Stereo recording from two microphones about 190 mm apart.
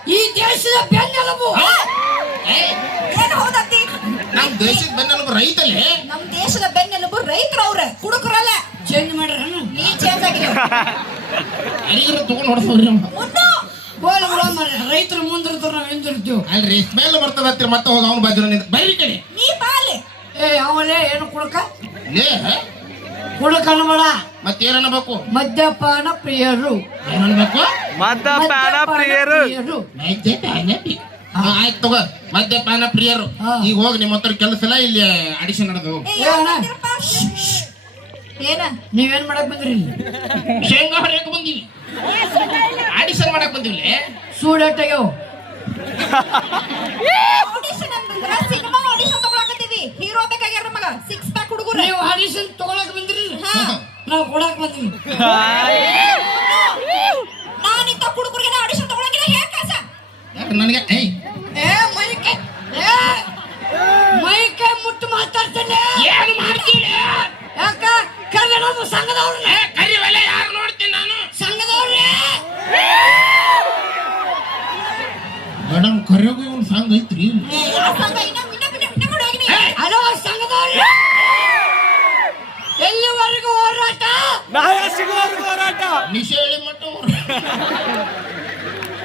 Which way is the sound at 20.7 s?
10° right (ahead or behind).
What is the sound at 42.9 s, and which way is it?
A woman's voice, 5° right (ahead or behind).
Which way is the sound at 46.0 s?
Centre (ahead or behind).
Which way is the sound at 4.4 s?
10° right (ahead or behind).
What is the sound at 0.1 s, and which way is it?
Speech, 10° right (ahead or behind).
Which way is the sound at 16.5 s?
10° right (ahead or behind).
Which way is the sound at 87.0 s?
Centre (ahead or behind).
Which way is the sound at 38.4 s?
5° right (ahead or behind).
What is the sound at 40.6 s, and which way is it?
A man's voice, 5° right (ahead or behind).